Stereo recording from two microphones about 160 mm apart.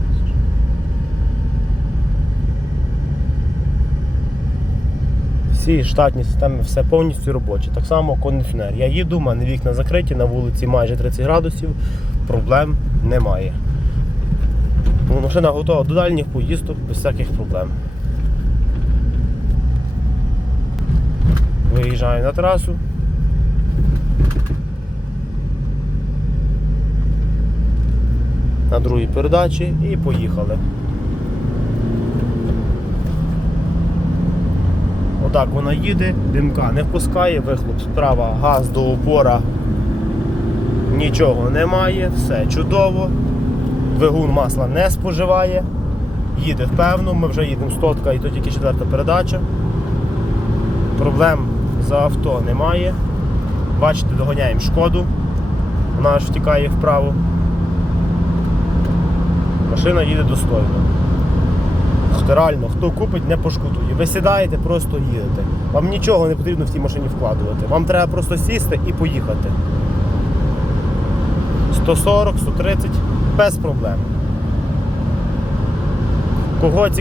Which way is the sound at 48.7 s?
5° right (ahead or behind).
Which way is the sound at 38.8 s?
25° left (ahead or behind).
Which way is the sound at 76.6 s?
10° right (ahead or behind).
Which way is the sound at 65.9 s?
15° right (ahead or behind).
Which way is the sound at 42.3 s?
5° right (ahead or behind).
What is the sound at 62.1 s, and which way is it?
Speech, 5° right (ahead or behind).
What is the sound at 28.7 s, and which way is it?
Speech, centre (ahead or behind).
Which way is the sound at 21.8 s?
5° right (ahead or behind).